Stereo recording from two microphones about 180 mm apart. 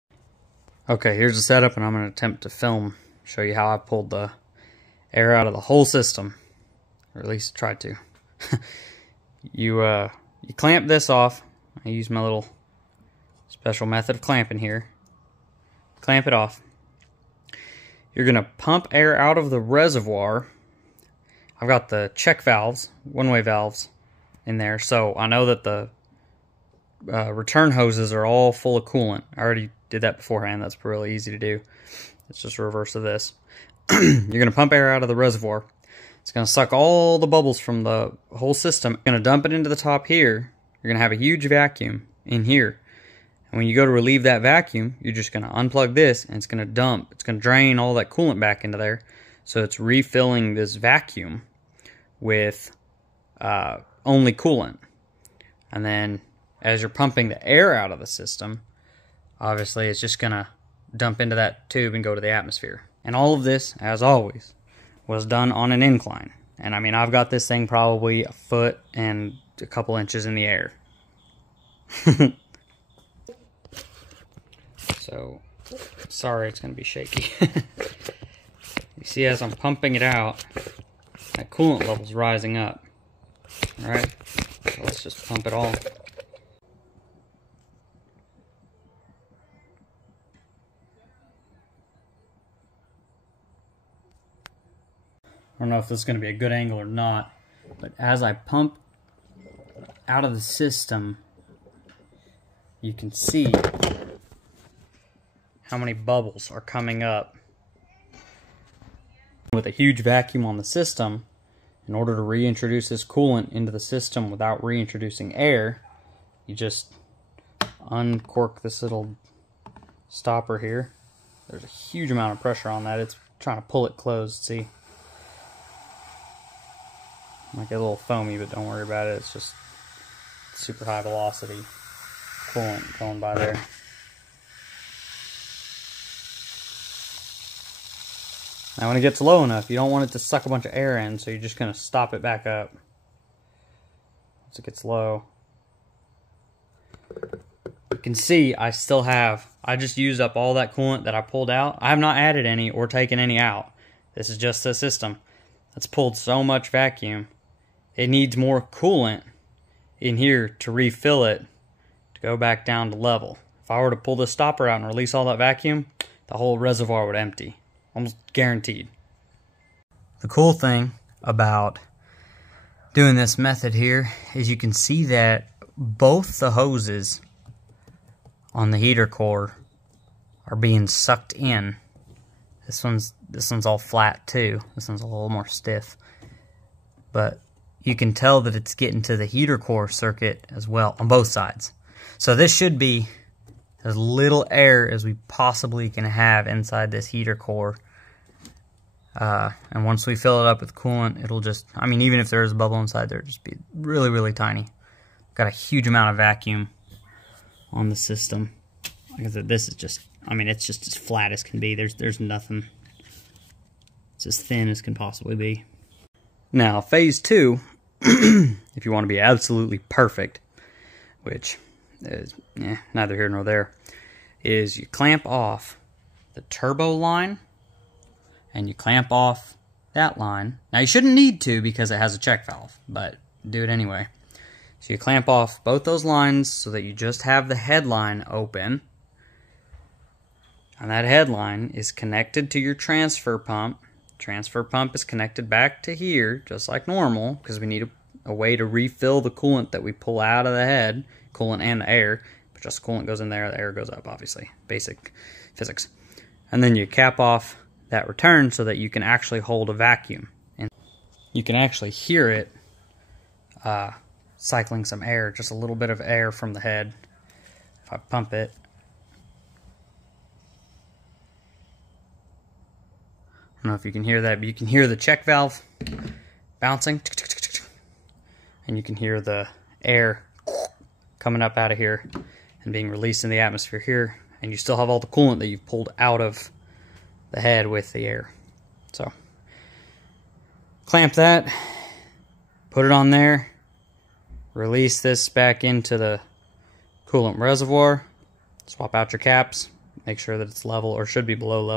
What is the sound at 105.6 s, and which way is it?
A man's voice, centre (ahead or behind).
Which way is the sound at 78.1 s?
10° right (ahead or behind).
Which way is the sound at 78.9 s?
5° right (ahead or behind).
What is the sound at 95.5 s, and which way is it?
Speech, 80° left.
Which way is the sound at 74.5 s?
10° right (ahead or behind).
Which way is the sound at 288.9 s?
20° left (ahead or behind).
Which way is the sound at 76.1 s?
5° right (ahead or behind).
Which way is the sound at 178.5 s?
15° left (ahead or behind).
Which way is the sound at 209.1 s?
45° left (ahead or behind).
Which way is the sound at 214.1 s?
45° left (ahead or behind).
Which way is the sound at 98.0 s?
90° left.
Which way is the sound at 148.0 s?
5° right (ahead or behind).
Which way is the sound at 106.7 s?
5° right (ahead or behind).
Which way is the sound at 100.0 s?
90° left.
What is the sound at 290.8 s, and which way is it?
Speech, 20° left (ahead or behind).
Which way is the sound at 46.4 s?
15° left (ahead or behind).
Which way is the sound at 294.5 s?
20° left (ahead or behind).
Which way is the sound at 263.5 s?
10° left (ahead or behind).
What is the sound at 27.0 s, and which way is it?
Speech, 10° left (ahead or behind).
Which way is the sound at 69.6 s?
20° left (ahead or behind).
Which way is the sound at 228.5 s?
25° left (ahead or behind).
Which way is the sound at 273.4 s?
15° left (ahead or behind).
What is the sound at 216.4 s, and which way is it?
Speech, 15° left (ahead or behind).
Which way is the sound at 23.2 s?
15° left (ahead or behind).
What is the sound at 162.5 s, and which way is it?
Speech, 15° left (ahead or behind).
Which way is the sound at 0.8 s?
20° left (ahead or behind).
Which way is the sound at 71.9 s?
15° left (ahead or behind).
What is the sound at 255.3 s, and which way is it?
Speech, 20° left (ahead or behind).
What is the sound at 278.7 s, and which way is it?
Speech, 20° left (ahead or behind).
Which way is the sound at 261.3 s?
35° left (ahead or behind).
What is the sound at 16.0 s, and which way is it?
Speech, 15° left (ahead or behind).